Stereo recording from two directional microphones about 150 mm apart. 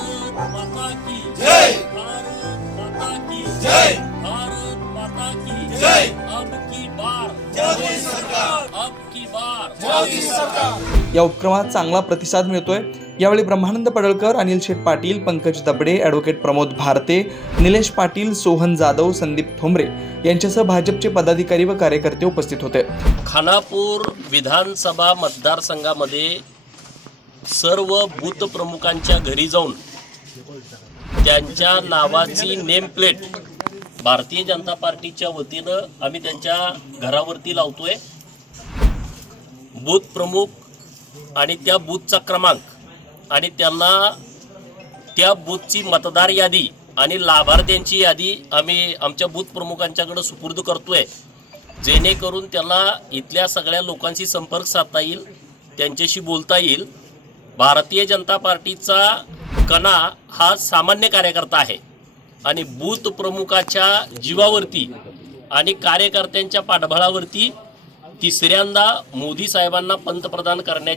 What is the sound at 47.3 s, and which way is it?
A man's voice, 15° left (ahead or behind).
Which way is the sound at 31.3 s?
15° left (ahead or behind).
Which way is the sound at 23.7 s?
15° left (ahead or behind).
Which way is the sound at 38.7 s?
Centre (ahead or behind).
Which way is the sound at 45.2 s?
15° left (ahead or behind).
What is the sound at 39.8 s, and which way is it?
A man's voice, 15° left (ahead or behind).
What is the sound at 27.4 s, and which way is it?
A man's voice, 15° left (ahead or behind).